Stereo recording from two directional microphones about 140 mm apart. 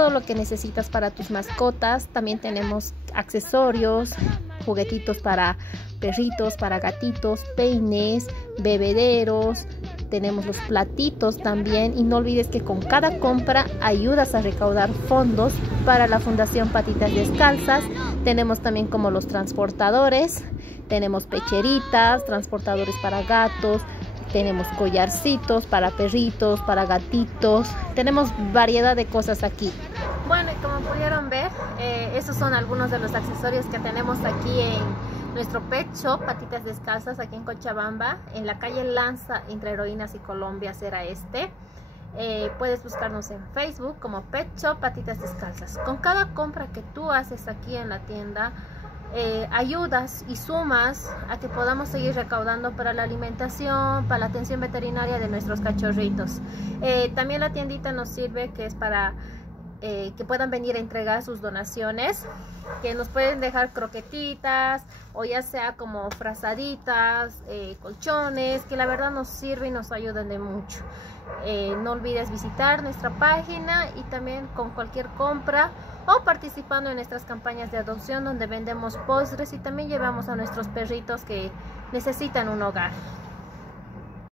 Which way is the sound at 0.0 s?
20° left (ahead or behind).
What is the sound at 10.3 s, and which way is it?
A woman's voice, 10° left (ahead or behind).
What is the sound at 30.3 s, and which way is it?
Speech, 20° right (ahead or behind).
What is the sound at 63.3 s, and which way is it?
A child's voice, 20° right (ahead or behind).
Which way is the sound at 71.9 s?
25° right (ahead or behind).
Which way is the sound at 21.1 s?
15° left (ahead or behind).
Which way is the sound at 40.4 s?
20° right (ahead or behind).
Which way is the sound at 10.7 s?
20° left (ahead or behind).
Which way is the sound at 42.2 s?
20° right (ahead or behind).